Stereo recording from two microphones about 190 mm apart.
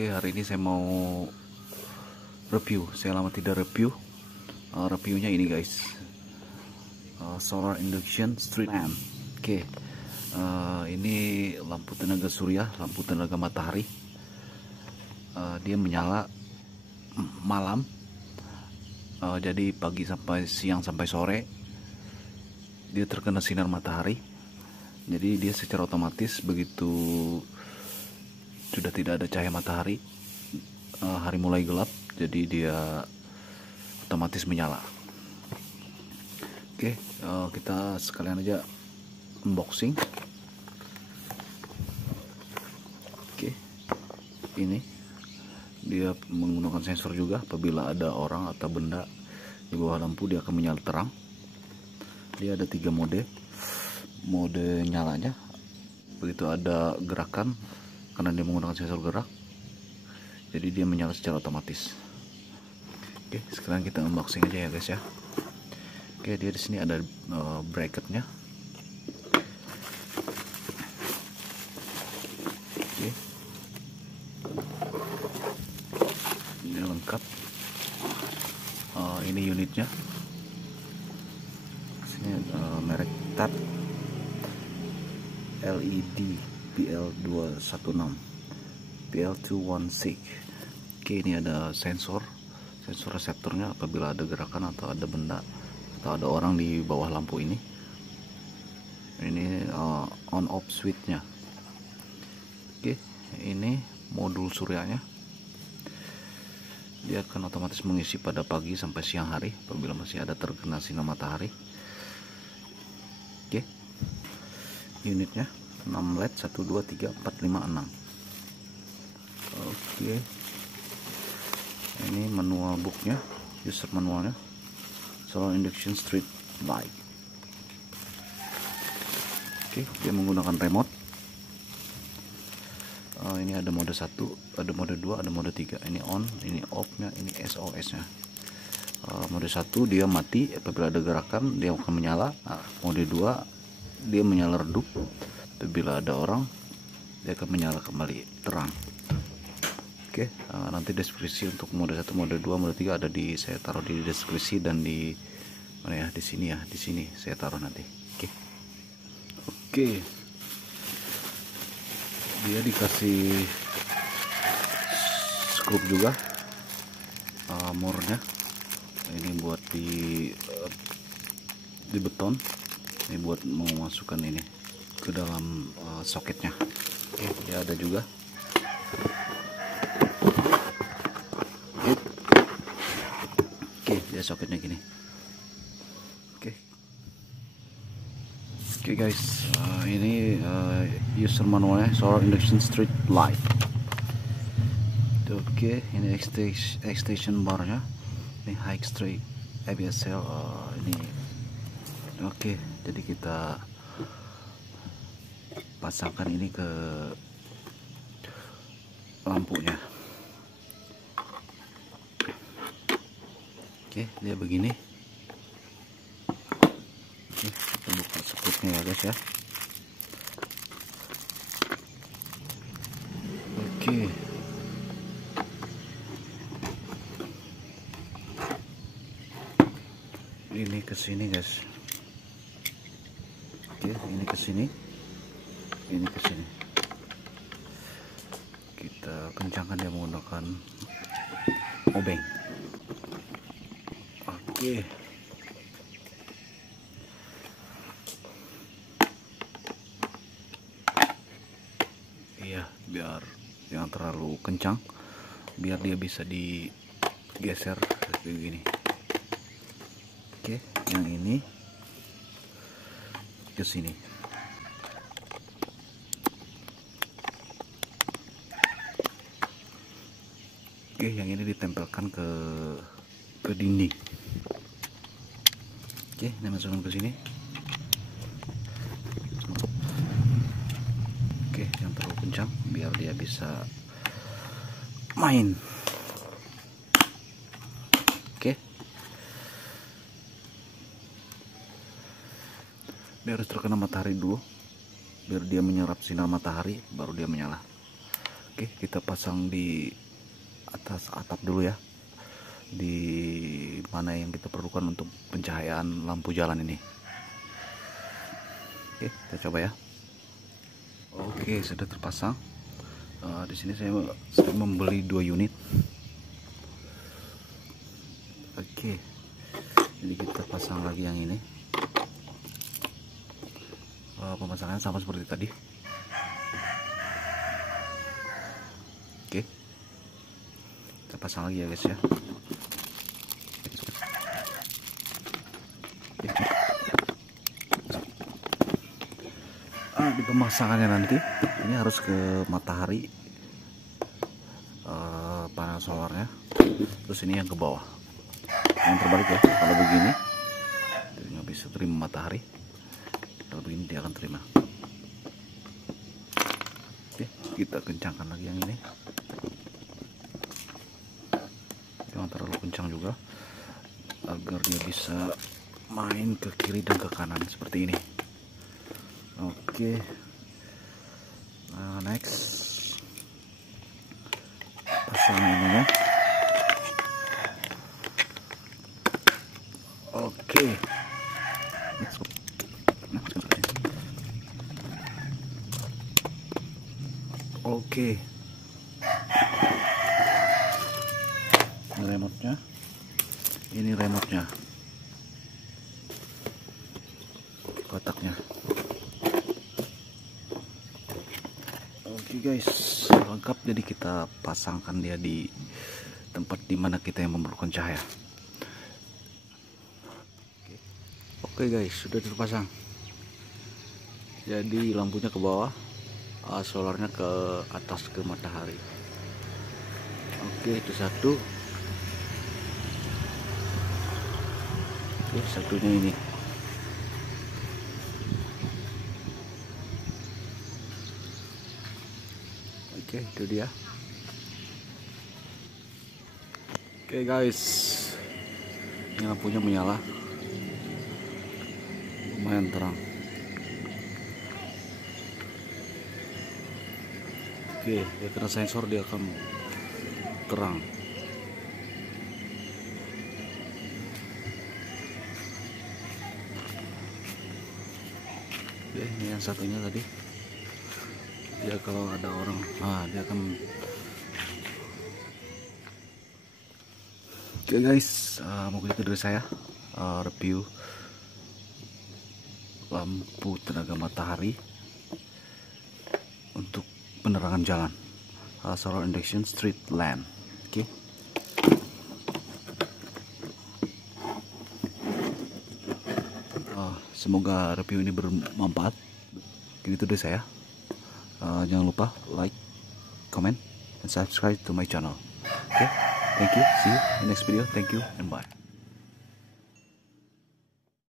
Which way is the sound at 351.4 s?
5° right (ahead or behind).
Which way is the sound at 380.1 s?
5° right (ahead or behind).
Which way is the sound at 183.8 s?
Centre (ahead or behind).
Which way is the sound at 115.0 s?
15° right (ahead or behind).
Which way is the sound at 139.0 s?
5° left (ahead or behind).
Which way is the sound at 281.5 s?
5° right (ahead or behind).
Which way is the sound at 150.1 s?
5° left (ahead or behind).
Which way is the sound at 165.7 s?
15° right (ahead or behind).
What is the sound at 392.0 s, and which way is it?
Cricket, 25° right (ahead or behind).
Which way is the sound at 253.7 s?
10° right (ahead or behind).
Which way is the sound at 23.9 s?
10° left (ahead or behind).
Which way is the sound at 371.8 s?
15° right (ahead or behind).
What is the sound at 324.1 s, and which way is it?
Speech, 10° right (ahead or behind).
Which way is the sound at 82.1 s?
10° right (ahead or behind).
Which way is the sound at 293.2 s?
10° right (ahead or behind).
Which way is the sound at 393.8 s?
10° left (ahead or behind).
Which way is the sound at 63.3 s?
5° right (ahead or behind).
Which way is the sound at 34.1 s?
Centre (ahead or behind).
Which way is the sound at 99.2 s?
5° right (ahead or behind).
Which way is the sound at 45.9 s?
5° right (ahead or behind).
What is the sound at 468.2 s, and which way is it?
Speech, centre (ahead or behind).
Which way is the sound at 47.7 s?
5° right (ahead or behind).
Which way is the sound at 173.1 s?
Centre (ahead or behind).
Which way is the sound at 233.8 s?
15° right (ahead or behind).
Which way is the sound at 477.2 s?
10° left (ahead or behind).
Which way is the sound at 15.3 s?
Centre (ahead or behind).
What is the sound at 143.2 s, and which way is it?
Speech, centre (ahead or behind).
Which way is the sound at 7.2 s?
15° right (ahead or behind).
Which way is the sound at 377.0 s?
5° right (ahead or behind).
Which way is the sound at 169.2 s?
15° right (ahead or behind).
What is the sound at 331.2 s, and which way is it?
Speech, 5° right (ahead or behind).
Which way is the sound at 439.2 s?
Centre (ahead or behind).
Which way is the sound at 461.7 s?
5° right (ahead or behind).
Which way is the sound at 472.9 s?
5° left (ahead or behind).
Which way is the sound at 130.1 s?
10° right (ahead or behind).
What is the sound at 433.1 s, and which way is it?
Speech, centre (ahead or behind).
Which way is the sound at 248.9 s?
10° right (ahead or behind).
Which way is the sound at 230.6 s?
10° right (ahead or behind).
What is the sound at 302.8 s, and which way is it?
Speech, 10° right (ahead or behind).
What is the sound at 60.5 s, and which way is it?
Speech, centre (ahead or behind).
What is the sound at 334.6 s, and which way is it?
Crumpling, 25° right (ahead or behind).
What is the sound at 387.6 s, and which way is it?
Speech, centre (ahead or behind).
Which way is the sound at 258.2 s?
10° right (ahead or behind).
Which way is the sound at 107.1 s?
Centre (ahead or behind).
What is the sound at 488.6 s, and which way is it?
Speech, 35° left (ahead or behind).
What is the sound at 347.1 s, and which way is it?
Speech, 10° right (ahead or behind).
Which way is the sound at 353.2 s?
10° right (ahead or behind).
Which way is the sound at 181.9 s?
10° right (ahead or behind).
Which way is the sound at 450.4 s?
Centre (ahead or behind).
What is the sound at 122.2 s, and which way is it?
Speech, 10° right (ahead or behind).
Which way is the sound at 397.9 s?
20° right (ahead or behind).